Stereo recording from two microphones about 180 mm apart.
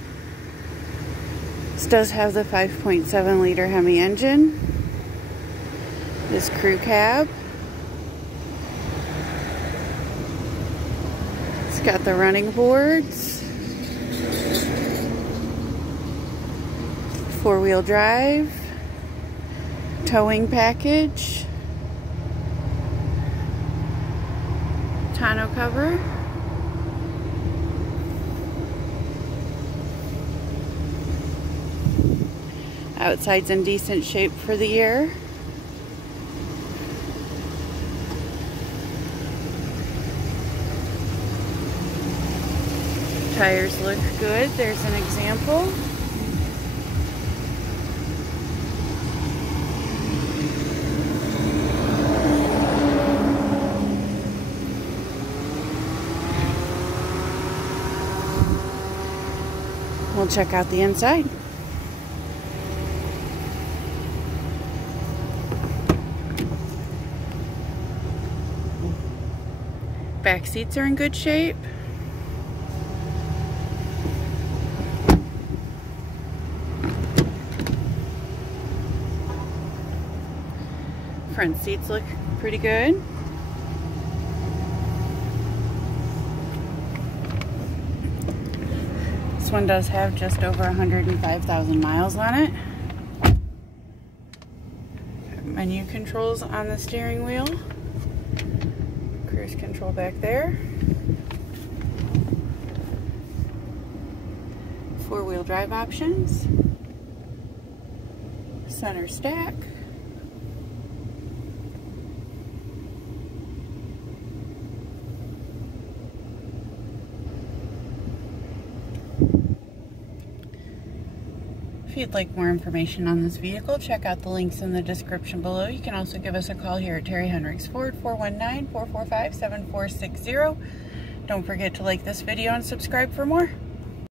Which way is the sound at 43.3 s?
5° right (ahead or behind).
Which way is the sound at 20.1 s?
15° right (ahead or behind).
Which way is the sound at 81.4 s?
5° left (ahead or behind).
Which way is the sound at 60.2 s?
15° right (ahead or behind).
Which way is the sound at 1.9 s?
15° right (ahead or behind).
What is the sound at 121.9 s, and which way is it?
Speech, 5° right (ahead or behind).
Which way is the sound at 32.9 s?
30° right (ahead or behind).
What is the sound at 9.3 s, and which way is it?
Vehicle, 70° right (ahead or behind).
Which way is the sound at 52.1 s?
45° left (ahead or behind).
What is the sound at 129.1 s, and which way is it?
Speech, centre (ahead or behind).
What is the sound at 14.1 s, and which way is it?
Vehicle, 70° right (ahead or behind).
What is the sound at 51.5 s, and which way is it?
Vehicle, 80° left.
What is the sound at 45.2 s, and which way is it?
Vehicle, 15° right (ahead or behind).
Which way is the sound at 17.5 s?
15° right (ahead or behind).